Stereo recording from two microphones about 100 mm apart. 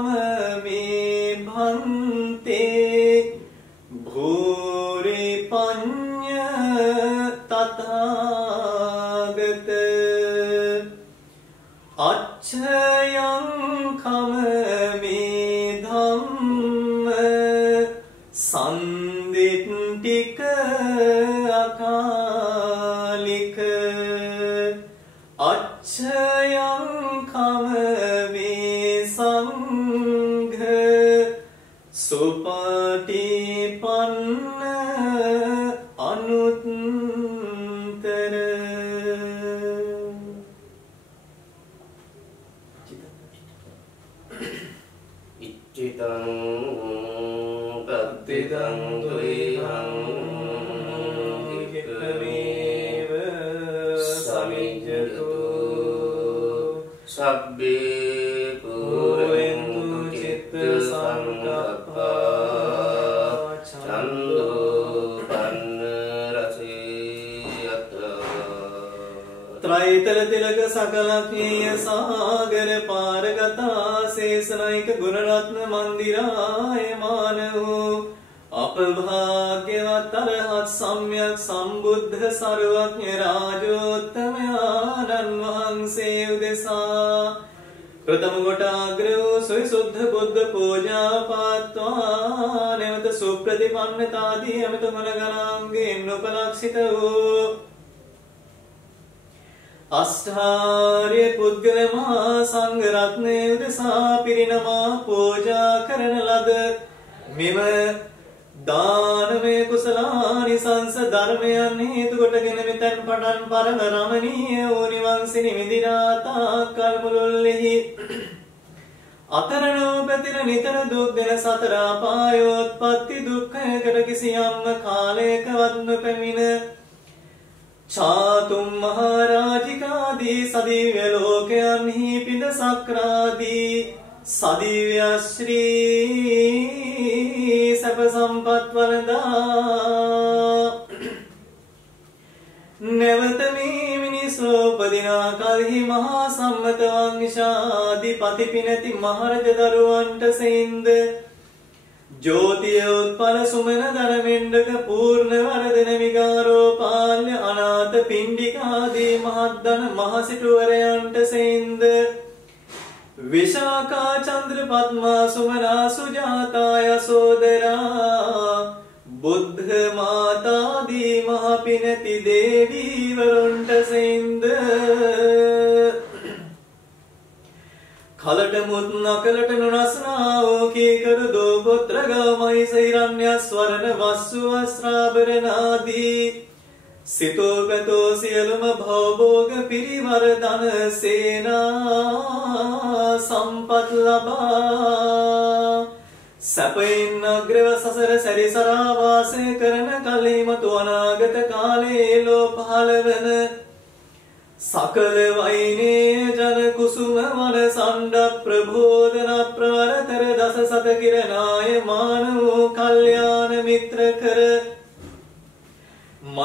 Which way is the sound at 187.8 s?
5° right (ahead or behind).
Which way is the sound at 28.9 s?
10° right (ahead or behind).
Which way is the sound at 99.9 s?
10° right (ahead or behind).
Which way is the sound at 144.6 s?
5° right (ahead or behind).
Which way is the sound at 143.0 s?
10° right (ahead or behind).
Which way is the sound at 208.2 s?
10° right (ahead or behind).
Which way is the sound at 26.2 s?
10° right (ahead or behind).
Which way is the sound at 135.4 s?
10° right (ahead or behind).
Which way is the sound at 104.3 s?
5° right (ahead or behind).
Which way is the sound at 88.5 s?
20° right (ahead or behind).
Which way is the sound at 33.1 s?
10° right (ahead or behind).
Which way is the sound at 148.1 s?
5° right (ahead or behind).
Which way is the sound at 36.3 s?
10° right (ahead or behind).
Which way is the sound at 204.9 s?
10° right (ahead or behind).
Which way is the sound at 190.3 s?
10° right (ahead or behind).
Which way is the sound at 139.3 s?
Centre (ahead or behind).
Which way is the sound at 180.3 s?
5° right (ahead or behind).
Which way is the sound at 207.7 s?
Centre (ahead or behind).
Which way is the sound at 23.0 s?
10° right (ahead or behind).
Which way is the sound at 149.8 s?
10° right (ahead or behind).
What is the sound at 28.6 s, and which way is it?
Mantra, 20° right (ahead or behind).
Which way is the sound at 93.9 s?
5° right (ahead or behind).